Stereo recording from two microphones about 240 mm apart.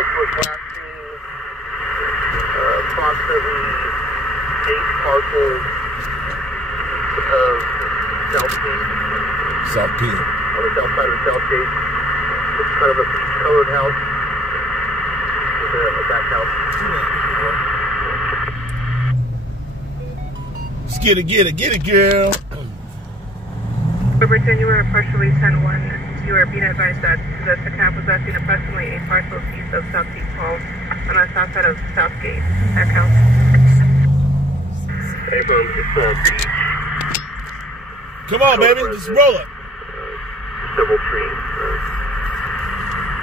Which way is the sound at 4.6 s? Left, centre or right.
Centre.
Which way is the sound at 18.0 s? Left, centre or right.
Centre.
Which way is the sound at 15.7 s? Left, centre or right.
Centre.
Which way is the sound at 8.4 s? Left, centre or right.
Centre.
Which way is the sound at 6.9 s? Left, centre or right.
Centre.